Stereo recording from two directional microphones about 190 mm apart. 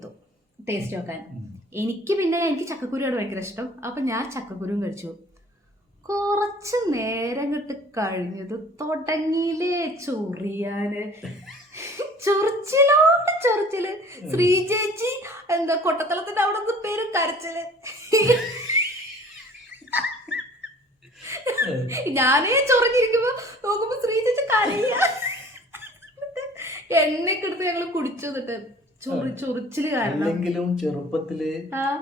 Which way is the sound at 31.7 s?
15° right (ahead or behind).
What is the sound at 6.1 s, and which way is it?
A woman's voice, 15° right (ahead or behind).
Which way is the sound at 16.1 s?
15° right (ahead or behind).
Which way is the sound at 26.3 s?
15° right (ahead or behind).